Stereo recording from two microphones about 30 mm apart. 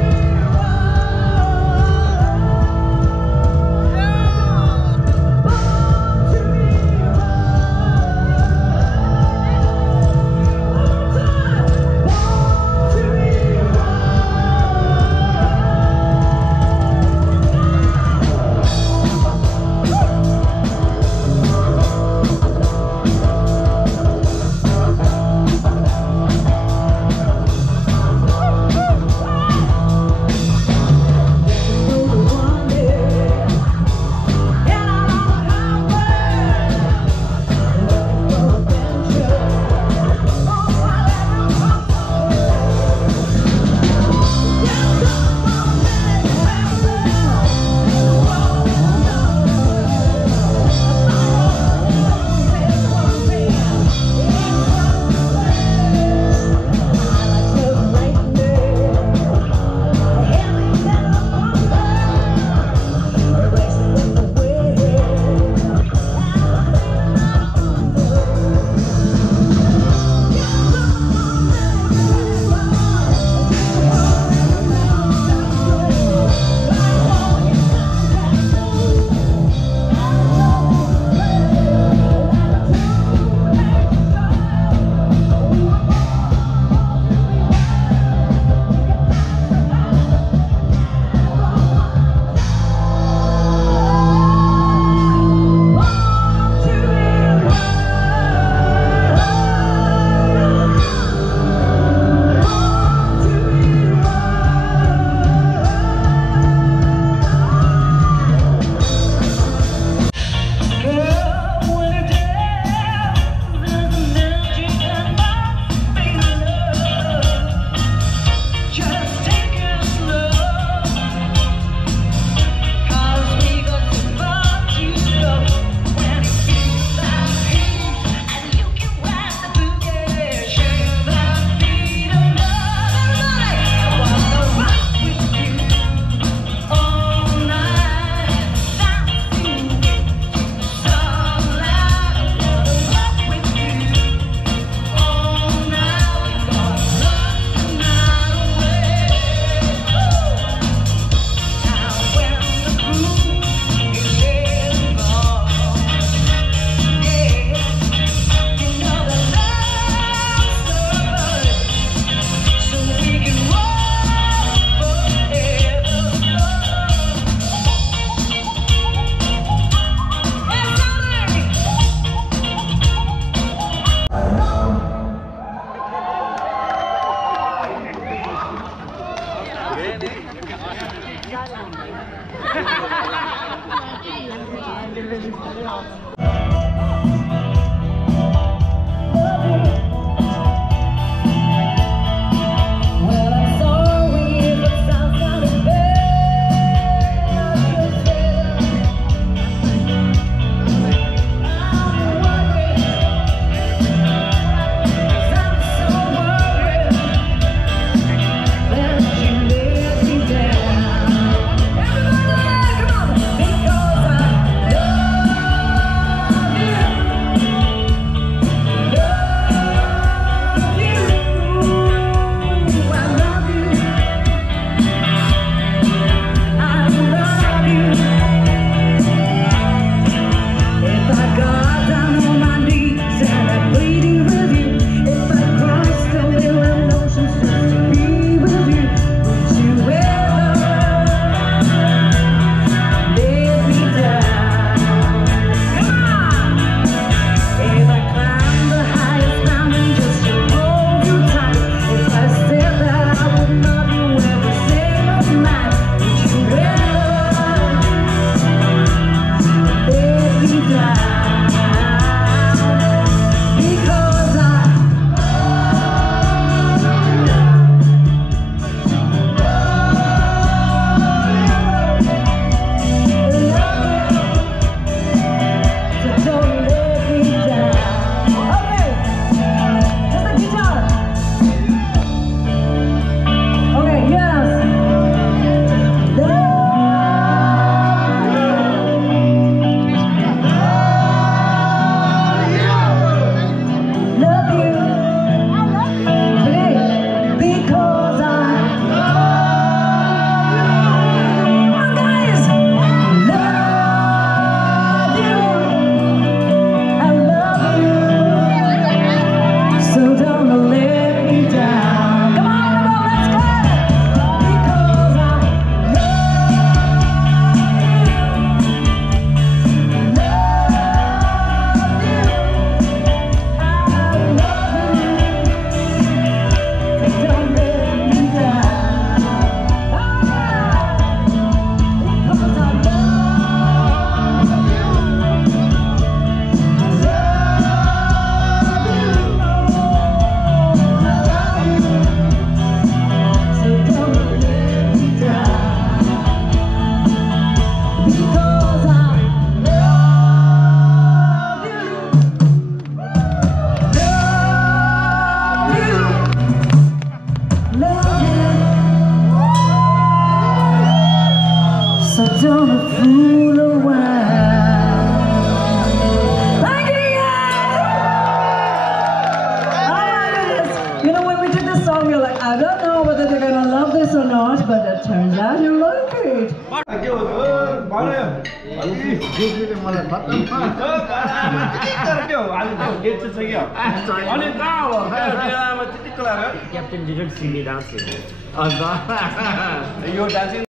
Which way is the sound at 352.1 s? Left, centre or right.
Left.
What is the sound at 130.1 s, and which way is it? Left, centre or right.
Music, left.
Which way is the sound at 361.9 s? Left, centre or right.
Left.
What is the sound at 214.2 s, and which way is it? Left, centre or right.
Music, left.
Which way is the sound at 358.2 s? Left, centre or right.
Left.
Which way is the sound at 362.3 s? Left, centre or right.
Left.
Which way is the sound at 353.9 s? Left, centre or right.
Left.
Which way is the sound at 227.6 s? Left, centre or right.
Left.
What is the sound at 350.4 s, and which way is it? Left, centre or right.
Music, left.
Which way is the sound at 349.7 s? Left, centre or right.
Left.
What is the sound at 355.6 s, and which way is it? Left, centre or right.
Music, left.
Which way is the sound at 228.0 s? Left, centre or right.
Left.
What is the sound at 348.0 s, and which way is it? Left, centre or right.
Music, left.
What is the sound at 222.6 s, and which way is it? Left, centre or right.
Music, left.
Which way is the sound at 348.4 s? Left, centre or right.
Left.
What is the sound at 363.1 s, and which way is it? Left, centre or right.
Music, left.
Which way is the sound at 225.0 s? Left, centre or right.
Left.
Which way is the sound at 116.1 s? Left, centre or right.
Left.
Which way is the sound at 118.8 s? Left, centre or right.
Left.